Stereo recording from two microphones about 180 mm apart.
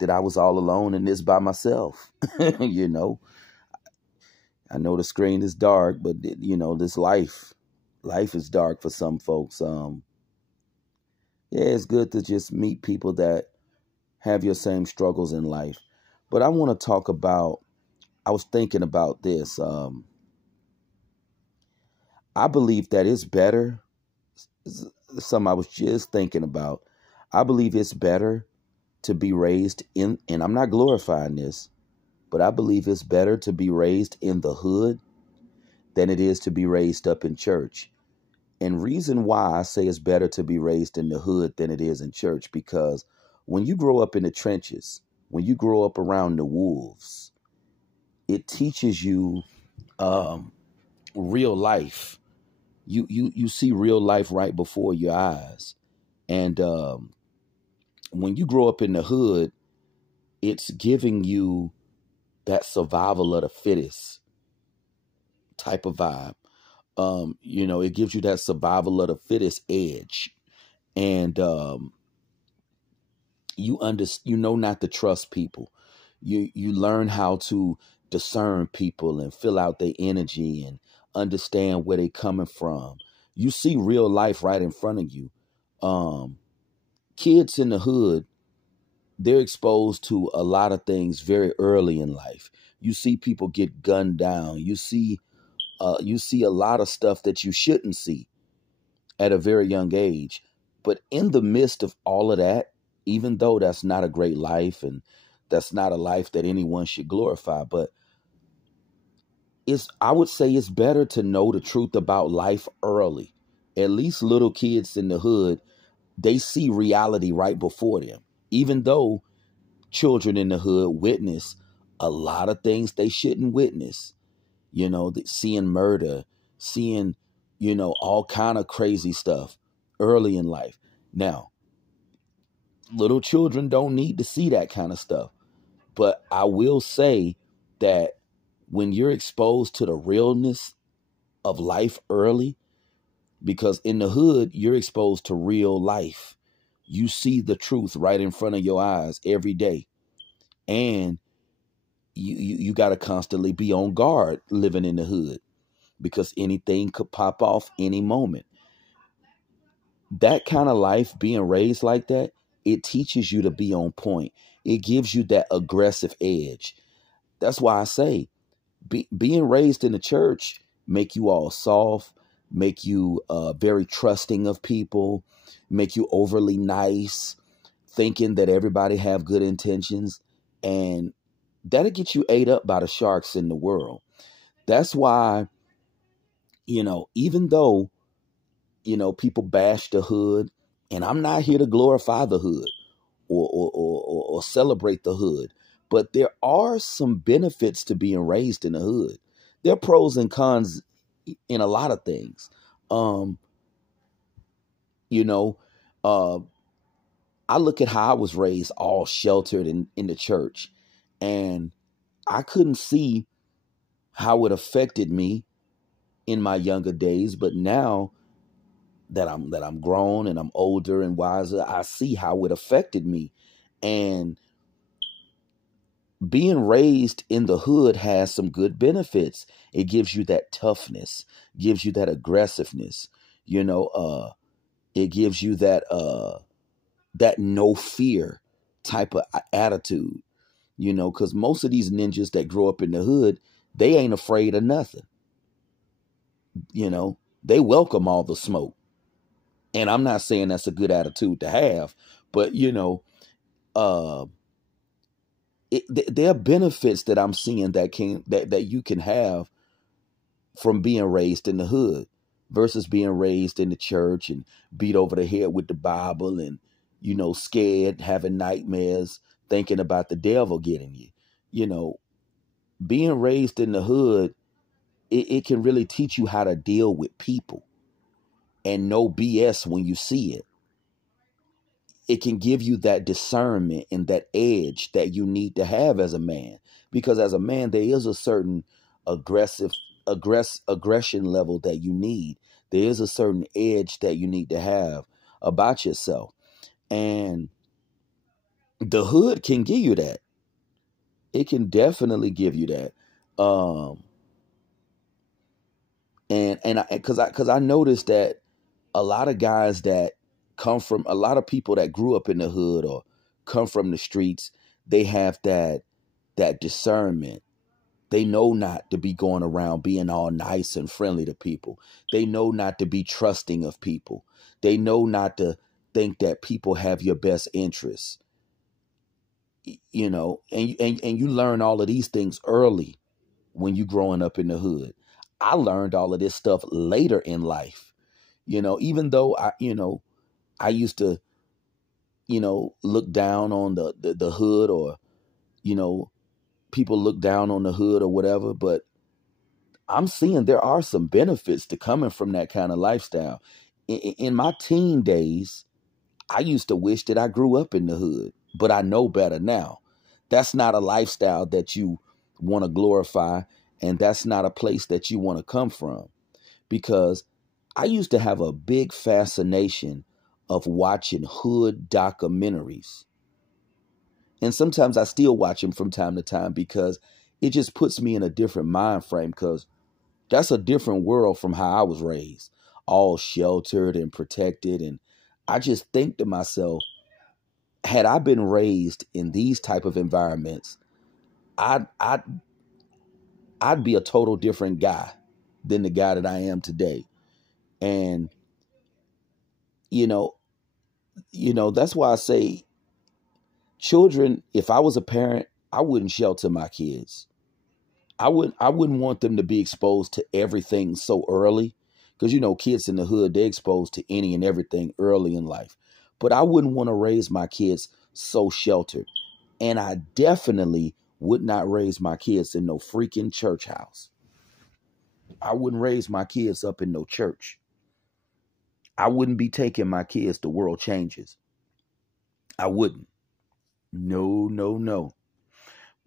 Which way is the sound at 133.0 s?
30° left (ahead or behind).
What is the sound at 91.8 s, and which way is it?
Speech, 30° left (ahead or behind).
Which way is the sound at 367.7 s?
25° left (ahead or behind).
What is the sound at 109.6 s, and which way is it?
Speech, 25° left (ahead or behind).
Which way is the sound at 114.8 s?
25° left (ahead or behind).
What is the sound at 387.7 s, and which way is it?
Speech, 30° left (ahead or behind).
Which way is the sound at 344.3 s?
25° left (ahead or behind).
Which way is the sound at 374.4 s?
25° left (ahead or behind).